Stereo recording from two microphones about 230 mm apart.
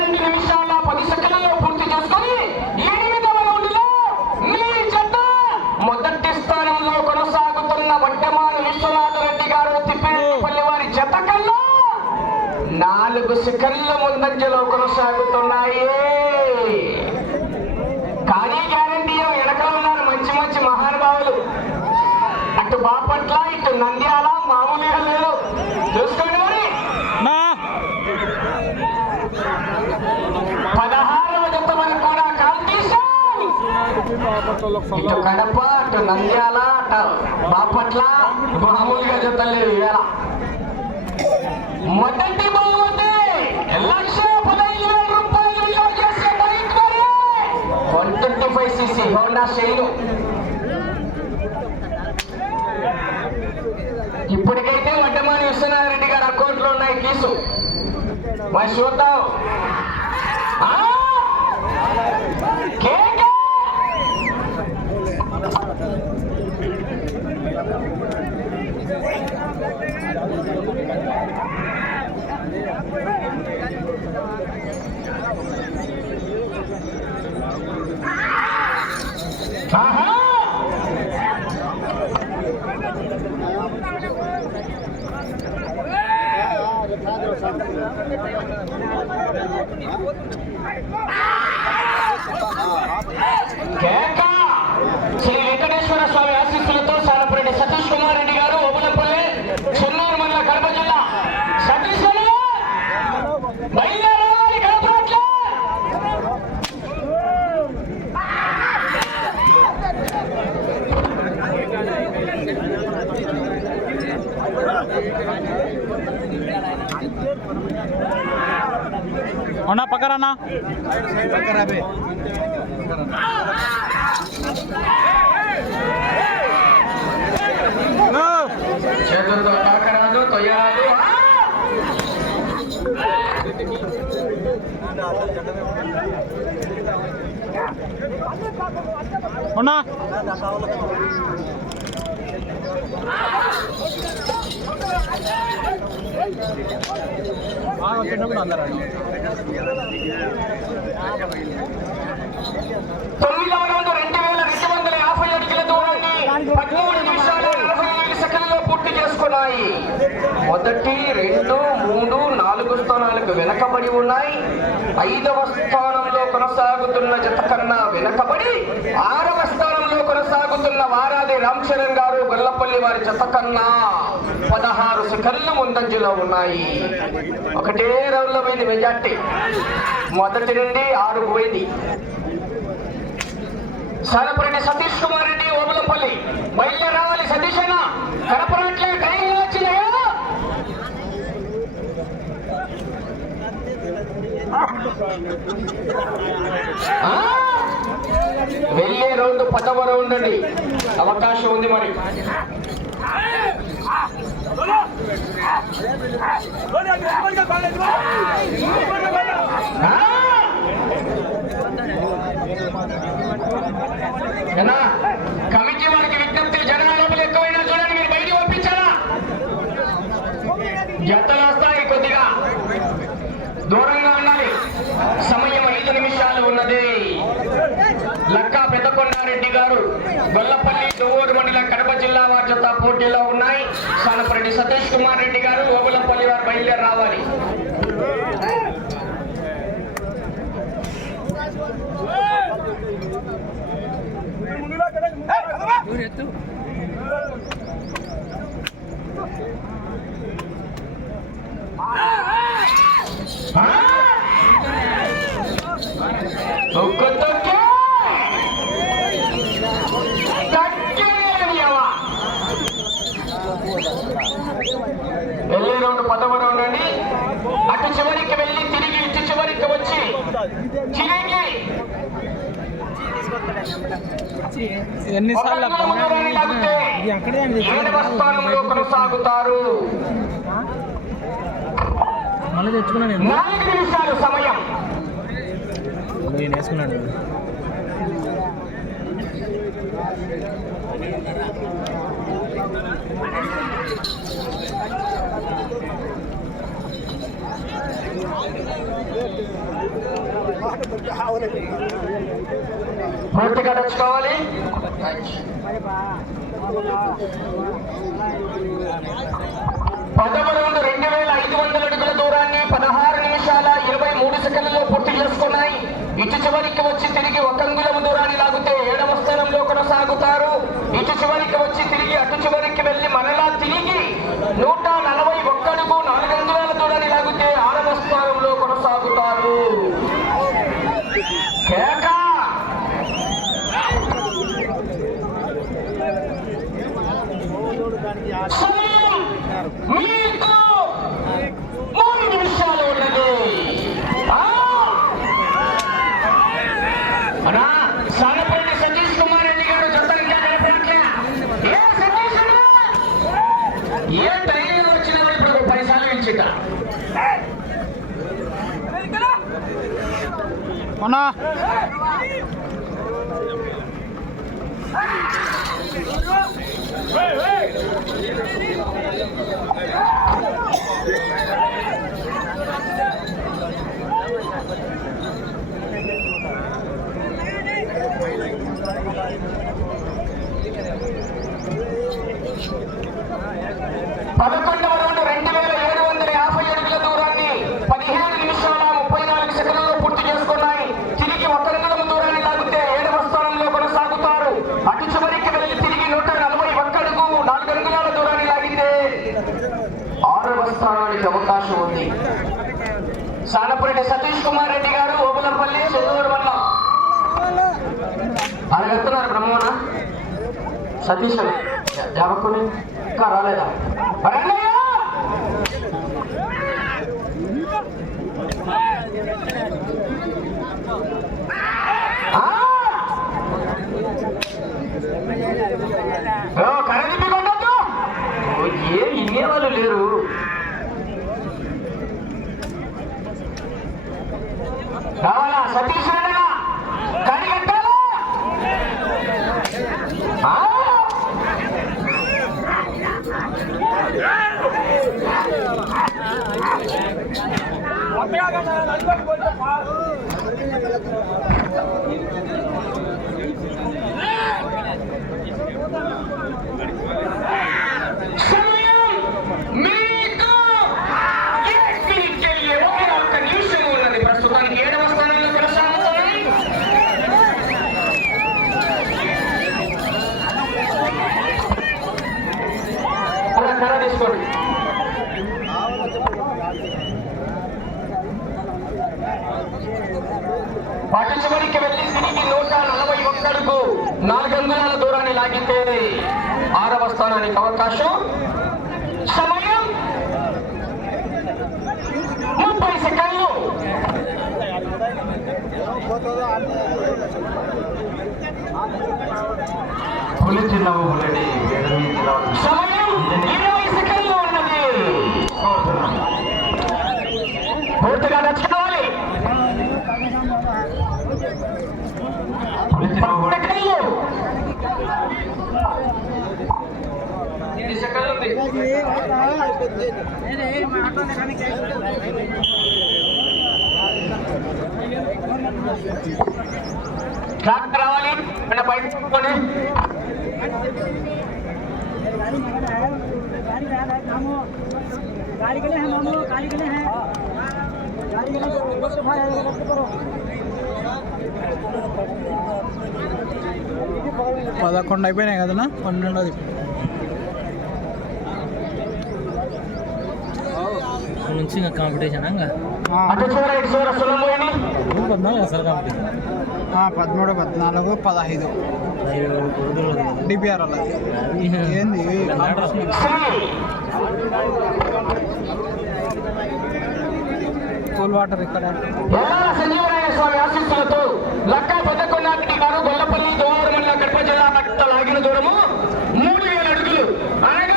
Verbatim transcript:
నిమిషాల పది సెకండ్లలో పూర్తి చేసుకొని ఎనిమిదవ రౌండ్లో మీ జత మొదటి స్థానంలో కొనసాగుతున్న వడ్డమాని విశ్వనాథ రెడ్డి గారు తిప్పేపల్లి వారి జత కన్నా నాలుగు సెకండ్ల ముందంజలో కొనసాగుతున్నాయి. కానీ గ్యారంటీ వెనకాల ఉన్నారు మంచి మంచి మహానుభావులు. అటు బాపట్ల ఇటు నంద్యాల మామూలుగా లేరు. చూసుకోండి మరి పదహారవ జత వరకు కూడా కాంపిటీషన్. ఇటు కడప అటు నంద్యాల అటు బాపట్ల మామూలుగా జత లేదు. ఇవాళ మొదటి బహుమతి లక్ష పదహైదు వేల రూపాయలు విలువ చేసే bike one twenty five CC Honda shine. ఇప్పటికైతే వడ్డమాని విశ్వనాథ రెడ్డి గారు అకౌంట్లో ఉన్నాయి కేసు. మరి చూద్దాం. శ్రీ వెంకటేశ్వర స్వామి ఆశీస్సులతో సారపురెడ్డి సతీష్ కుమార్ రెడ్డి గారు ఓబులపల్లి చెన్నూరు మండల కడప జిల్లా. సతీష్ బయలుదేరాలి కడప. అన్నా పక్కరానా పక్కరాబే చేతులతో తాకరాదు తొయ్యరాదు. ఉన్నా తొమ్మిదవ రౌండ్ రెండు వేల రెండు వందల యాభై అడుగుల దూరాన్ని పదమూడు నిమిషాలు నలభై ఐదు సెకండ్లలో పూర్తి చేసుకున్నాయి. మొదటి రెండు మూడు నాలుగు స్థానాలకు వెనకబడి ఉన్నాయి. ఐదవ స్థానంలో కొనసాగుతున్న జత కన్నా వెనకబడి ఆరవ స్థానంలో కొనసాగుతున్న వారాది రామ్ చరణ్ గారు గొల్లపల్లి వారి జత కన్నా పదహారు సెకండ్లు ముందంజలో ఉన్నాయి. ఒకటే రౌండ్ లో పోయింది మెజార్టీ. మొదటి నుండి ఆరు పోయింది. సారపురెడ్డి సతీష్ కుమార్ రెడ్డి ఓబులపల్లి బయలుదేరి రావాలి. సతీష్ అన్న కడపరట్లే టైం వచ్చినాయా? వెళ్ళే రౌండ్ పదవ రౌండ్ అండి. అవకాశం ఉంది మరి. కమిటీ వారికి విజ్ఞప్తి, జనాలు ఎక్కువైనా చూడండి, మీరు బయటికి పంపించారా? జతలు వస్తాయి, కొద్దిగా దూరంగా ఉండాలి. సమయం ఐదు నిమిషాలు ఉన్నది. లక్కా పెద్దకొండారెడ్డి గారు గొల్లపల్లి దొవ్వూరు మండలం కడప జిల్లా వారి జత పోటీలో ఉన్నాయి. సానపరెడ్డి సతీష్ కుమార్ రెడ్డి గారు ఓబులపల్లి వారు బయలుదేరి రావాలి. వెళ్ళే రౌండ్ పదవ రౌండ్ అండి. అటు చివరికి వెళ్ళి తిరిగి ఇటు చివరికి వచ్చి తిరిగి ఎన్నిసార్లు ఏడవ స్థానంలో కొనసాగుతారు. నాలుగు నిమిషాలు సమయం. వేసుకున్నాడు పూర్తిగా తెచ్చుకోవాలి. పదవ రౌండ్ రెండు వేల ఐదు వందల అడుగుల దూరాన్ని పదహారు నిమిషాల ఇరవై మూడు సెకండ్లలో పూర్తి చేసుకున్నాయి. ఇటు చివరికి వచ్చి తిరిగి ఒక అంగుళం దూరాన్ని లాగితే ఏడవ స్థానంలో కొనసాగుతారు. ఇటు చివరికి వచ్చి తిరిగి అటు చివరికి వెళ్లి మరలా తిరిగి నూట నలభై ఒక్క అడుగు నాలుగు అంగుళాల దూరాన్ని లాగితే ఆరవ స్థానంలో కొనసాగుతారు. మీకు మూడు నిమిషాలు ఉన్నది. సానపల్లి సతీష్ కుమార్ రెడ్డి గారు జొత్తగా కనపడట్లే. ఏ సతీష్ ఏ ట్రైన్ వచ్చినప్పుడు ఇప్పుడు పది సార్లు పిలిచిట అవునా? పదకొండవ రౌండ్ రెండు వేల ఏడు వందల యాభై అడుగుల దూరాన్ని పదిహేడు నిమిషాల ముప్పై నాలుగు సెకండ్లలో పూర్తి చేసుకున్నాయి. తిరిగి ఒక అంగుళం దూరాన్ని లాగితే ఏడవ స్థానంలో కొనసాగుతారు. అటు చివరికి వెళ్ళి తిరిగి నూట నలభై ఒక్క అడుగు నాలుగు అంగుళాల దూరాన్ని లాగితే ఆరవ స్థానానికి అవకాశం ఉంది. సానపల్లి సతీష్ కుమార్ రెడ్డి గారు ఓబులంపల్లి చెన్నూరు వల్ల అది వెళ్తున్నారు. బ్రహ్మణ సతీష్ యాభక్కుని ఇంకా రాలేదా? ఏం ఇన్నేవాళ్ళు లేరు. కావాలా సతీష్ కడిగట్టాలా? అటు చివరికి వెళ్ళి తిరిగి నూట నలభై ఒక్క అడుగు నాలుగు అంగుళాల దూరాన్ని లాగితే ఆరవ స్థానానికి అవకాశం. సమయం ముప్పై సెకండ్లు. సమయం ఇరవై సెకండ్లు ఉన్నది. పూర్తిగా నచ్చుకోవాలి. ట్రాక్టర్ రావాలి బయట गाड़ी के लिए हैं मामू गाड़ी के लिए हैं गाड़ी के लिए तो भाई मत करो పదకొండు అయిపోయినాయి కదన్నా పన్నెండోది నుంచి ఇంకా కాంపిటీషన్ పదమూడు పద్నాలుగు పదహైదు డిపిఆర్ అలా ఏంది కూల్ వాటర్ ఇక్కడ సంజీవరాయ స్వామి ఆశీస్సులతో లక్క పెద్దకొండారెడ్డి గారు గొల్లపల్లి దోవరం కడప జిల్లా లాగిన దూరము మూడు వేల అడుగులు.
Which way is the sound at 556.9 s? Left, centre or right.
Left.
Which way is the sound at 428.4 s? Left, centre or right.
Centre.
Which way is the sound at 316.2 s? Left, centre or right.
Centre.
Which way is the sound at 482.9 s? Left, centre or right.
Centre.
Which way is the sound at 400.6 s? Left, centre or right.
Centre.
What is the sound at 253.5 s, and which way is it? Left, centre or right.
Cat, right.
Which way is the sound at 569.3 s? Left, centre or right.
Centre.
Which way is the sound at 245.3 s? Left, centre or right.
Centre.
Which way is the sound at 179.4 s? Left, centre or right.
Centre.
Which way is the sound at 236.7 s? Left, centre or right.
Right.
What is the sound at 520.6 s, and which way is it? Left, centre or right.
Speech, left.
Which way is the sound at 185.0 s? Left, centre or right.
Centre.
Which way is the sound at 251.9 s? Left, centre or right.
Centre.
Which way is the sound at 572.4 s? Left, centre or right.
Centre.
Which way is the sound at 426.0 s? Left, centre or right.
Centre.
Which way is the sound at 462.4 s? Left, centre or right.
Right.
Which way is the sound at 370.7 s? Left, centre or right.
Right.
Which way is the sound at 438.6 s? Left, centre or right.
Centre.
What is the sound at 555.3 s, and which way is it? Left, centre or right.
Speech, left.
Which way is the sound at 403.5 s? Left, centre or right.
Centre.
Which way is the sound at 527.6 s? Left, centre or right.
Centre.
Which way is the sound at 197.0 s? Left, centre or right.
Centre.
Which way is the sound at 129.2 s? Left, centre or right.
Right.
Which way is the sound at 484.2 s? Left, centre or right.
Centre.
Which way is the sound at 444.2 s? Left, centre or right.
Centre.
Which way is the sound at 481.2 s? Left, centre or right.
Centre.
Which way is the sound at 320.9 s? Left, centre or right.
Centre.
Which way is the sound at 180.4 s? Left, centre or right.
Centre.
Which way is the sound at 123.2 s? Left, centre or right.
Centre.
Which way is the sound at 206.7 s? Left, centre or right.
Centre.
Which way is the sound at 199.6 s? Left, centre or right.
Centre.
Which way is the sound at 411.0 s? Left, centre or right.
Centre.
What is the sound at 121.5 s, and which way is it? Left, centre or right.
Speech, right.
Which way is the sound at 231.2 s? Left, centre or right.
Right.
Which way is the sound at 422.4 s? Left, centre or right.
Centre.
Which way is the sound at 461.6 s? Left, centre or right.
Right.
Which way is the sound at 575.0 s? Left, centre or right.
Right.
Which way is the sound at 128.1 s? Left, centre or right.
Centre.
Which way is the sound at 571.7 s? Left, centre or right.
Centre.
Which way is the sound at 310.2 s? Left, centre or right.
Centre.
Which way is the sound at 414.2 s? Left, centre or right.
Centre.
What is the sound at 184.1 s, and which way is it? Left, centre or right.
A man's voice, centre.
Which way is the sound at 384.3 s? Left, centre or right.
Centre.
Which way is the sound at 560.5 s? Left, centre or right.
Left.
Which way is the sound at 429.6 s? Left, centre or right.
Centre.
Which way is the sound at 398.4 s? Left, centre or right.
Centre.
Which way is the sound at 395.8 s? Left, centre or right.
Centre.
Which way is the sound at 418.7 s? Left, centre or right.
Centre.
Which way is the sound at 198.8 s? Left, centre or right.
Centre.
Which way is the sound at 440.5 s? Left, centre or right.
Right.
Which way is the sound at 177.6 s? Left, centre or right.
Centre.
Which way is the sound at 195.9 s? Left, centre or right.
Right.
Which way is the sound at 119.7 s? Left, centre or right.
Left.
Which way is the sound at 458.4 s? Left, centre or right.
Right.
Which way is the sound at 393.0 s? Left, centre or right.
Centre.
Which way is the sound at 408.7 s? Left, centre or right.
Centre.